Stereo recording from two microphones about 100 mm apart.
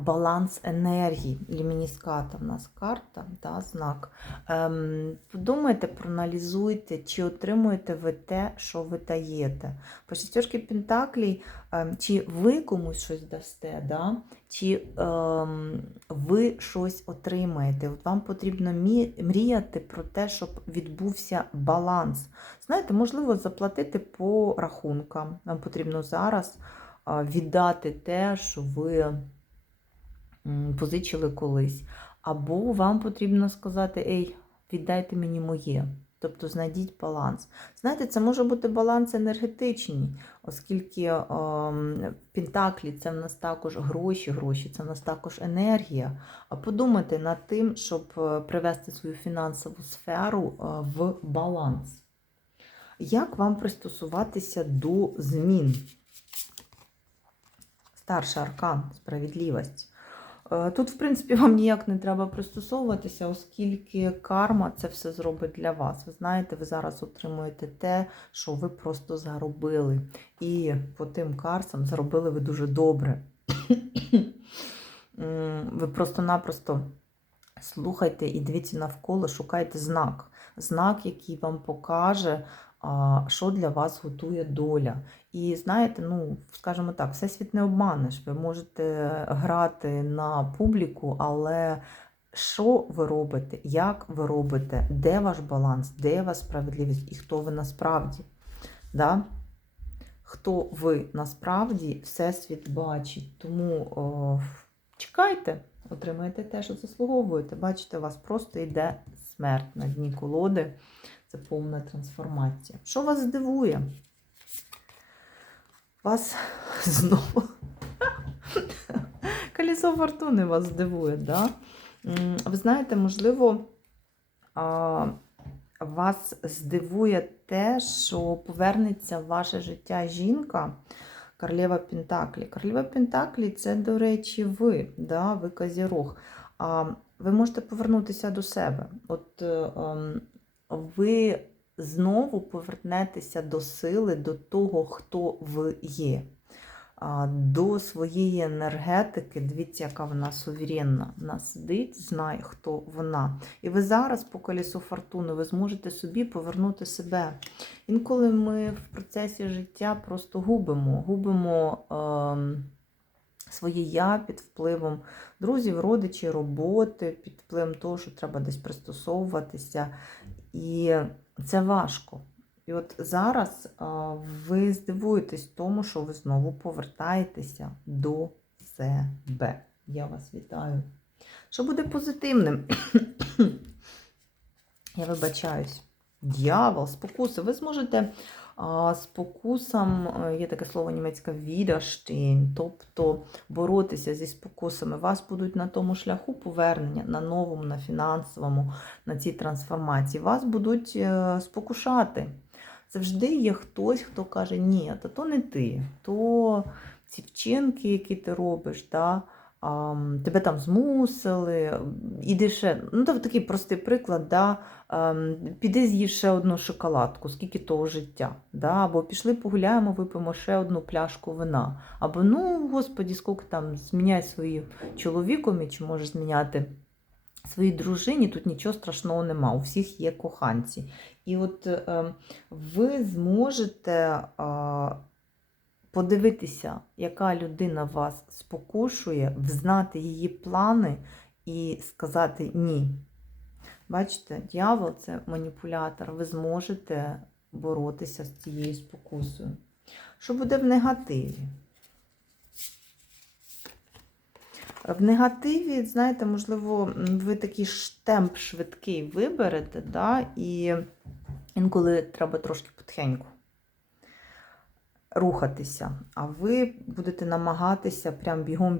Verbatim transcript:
баланс енергії. Лімініската в нас карта, да, знак. Ем, подумайте, проаналізуйте, чи отримуєте ви те, що ви даєте. По шістьорці Пентаклей, ем, чи ви комусь щось дасте, да? Чи ем, ви щось отримаєте. От вам потрібно мріяти про те, щоб відбувся баланс. Знаєте, можливо, заплатити по рахункам. Вам потрібно зараз віддати те, що ви позичили колись. Або вам потрібно сказати, ей, віддайте мені моє. Тобто знайдіть баланс. Знаєте, це може бути баланс енергетичний, оскільки е, пентаклі – це в нас також гроші, гроші – це в нас також енергія. А подумайте над тим, щоб привести свою фінансову сферу е, в баланс. Як вам пристосуватися до змін? Старший аркан – справедливість. Тут, в принципі, вам ніяк не треба пристосовуватися, оскільки карма це все зробить для вас. Ви знаєте, ви зараз отримуєте те, що ви просто заробили. І по тим карсам заробили ви дуже добре. Ви просто-напросто слухайте і дивіться навколо, шукайте знак. Знак, який вам покаже, що для вас готує доля. І знаєте, ну, скажімо так, всесвіт не обманеш. Ви можете грати на публіку, але що ви робите, як ви робите, де ваш баланс, де ваша справедливість і хто ви насправді. Да? Хто ви насправді, всесвіт бачить. Тому о, чекайте, отримаєте те, що заслуговуєте. Бачите, у вас просто йде смерть на дні колоди. Це повна трансформація. Що вас здивує? Вас знову колесо фортуни вас здивує, да? Ви знаєте, можливо, вас здивує те, що повернеться в ваше життя жінка, королева Пентаклі. Королева Пентаклі – це, до речі, ви, да? Ви Козірог. Ви можете повернутися до себе. От ви знову повернетеся до сили, до того, хто ви є. До своєї енергетики. Дивіться, яка вона суверенна. Вона сидить, знає, хто вона. І ви зараз по колесу фортуни ви зможете собі повернути себе. Інколи ми в процесі життя просто губимо. Губимо е своє я під впливом друзів, родичів, роботи, під впливом того, що треба десь пристосовуватися. І це важко. І от зараз ви здивуєтесь тому, що ви знову повертаєтеся до себе. Я вас вітаю. Що буде позитивним? Я вибачаюсь. Дьявол, спокуси. Ви зможете спокусам, є таке слово німецьке widerstehen, тобто боротися зі спокусами. Вас будуть на тому шляху повернення, на новому, на фінансовому, на цій трансформації. Вас будуть спокушати. Завжди є хтось, хто каже, ні, та то не ти, то ці вчинки, які ти робиш, да, а, тебе там змусили, іди ще, ну це такий простий приклад, да, а, піди з'їж ще одну шоколадку, скільки того життя, да, або пішли погуляємо, випимо ще одну пляшку вина, або ну, господі, скільки там, зміняй своїм чоловіком, чи можеш зміняти своїй дружині, тут нічого страшного нема, у всіх є коханці. І от е, ви зможете е, подивитися, яка людина вас спокушує, взнати її плани і сказати ні. Бачите, дьявол – це маніпулятор, ви зможете боротися з цією спокусою. Що буде в негативі? В негативі, знаєте, можливо, ви такий штемп швидкий виберете, да, і інколи треба трошки потихеньку рухатися. А ви будете намагатися прям бігом-бігом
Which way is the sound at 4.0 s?
10° left (ahead or behind).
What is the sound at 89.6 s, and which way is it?
Speech, 25° left (ahead or behind).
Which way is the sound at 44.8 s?
25° left (ahead or behind).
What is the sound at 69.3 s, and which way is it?
Speech, 10° left (ahead or behind).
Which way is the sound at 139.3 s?
65° left (ahead or behind).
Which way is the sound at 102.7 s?
85° left.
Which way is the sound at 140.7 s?
20° left (ahead or behind).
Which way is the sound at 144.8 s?
20° left (ahead or behind).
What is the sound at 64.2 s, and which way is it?
Speech, 20° left (ahead or behind).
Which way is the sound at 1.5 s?
45° left (ahead or behind).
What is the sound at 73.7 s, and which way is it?
Cough, 65° left (ahead or behind).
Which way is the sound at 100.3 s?
30° left (ahead or behind).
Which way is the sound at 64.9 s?
5° left (ahead or behind).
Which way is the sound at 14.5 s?
20° left (ahead or behind).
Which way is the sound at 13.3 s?
75° left (ahead or behind).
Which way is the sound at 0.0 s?
20° left (ahead or behind).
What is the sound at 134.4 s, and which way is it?
Speech, 40° left (ahead or behind).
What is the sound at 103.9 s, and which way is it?
Speech, 30° left (ahead or behind).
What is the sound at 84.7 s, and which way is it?
Speech, 20° left (ahead or behind).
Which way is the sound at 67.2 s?
35° left (ahead or behind).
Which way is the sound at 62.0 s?
25° left (ahead or behind).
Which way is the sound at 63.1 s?
85° left.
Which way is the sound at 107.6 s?
35° left (ahead or behind).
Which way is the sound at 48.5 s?
10° left (ahead or behind).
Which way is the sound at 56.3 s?
60° left (ahead or behind).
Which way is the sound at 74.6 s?
20° left (ahead or behind).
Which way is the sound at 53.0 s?
30° left (ahead or behind).